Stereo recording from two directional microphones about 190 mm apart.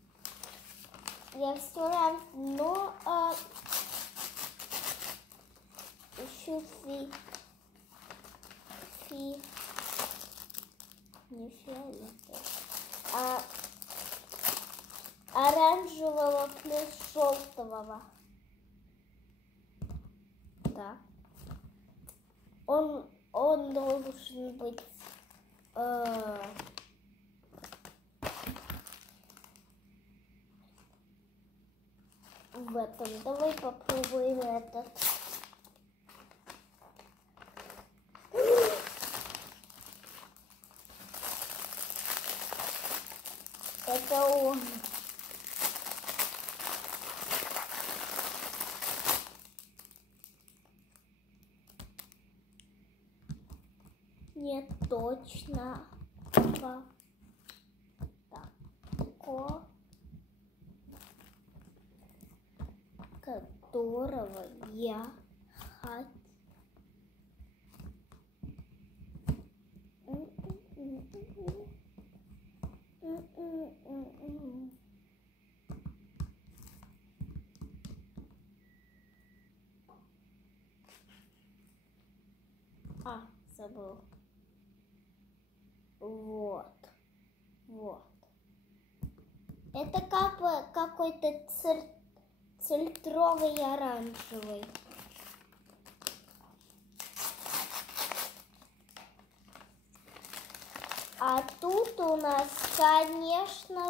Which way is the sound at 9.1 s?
Centre (ahead or behind).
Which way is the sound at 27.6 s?
Centre (ahead or behind).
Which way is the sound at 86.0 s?
15° left (ahead or behind).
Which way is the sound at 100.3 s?
Centre (ahead or behind).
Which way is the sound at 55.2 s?
5° left (ahead or behind).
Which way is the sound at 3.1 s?
5° left (ahead or behind).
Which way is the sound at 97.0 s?
Centre (ahead or behind).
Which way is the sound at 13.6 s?
5° right (ahead or behind).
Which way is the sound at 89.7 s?
Centre (ahead or behind).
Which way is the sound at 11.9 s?
Centre (ahead or behind).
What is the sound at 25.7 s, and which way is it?
A child's voice, 5° left (ahead or behind).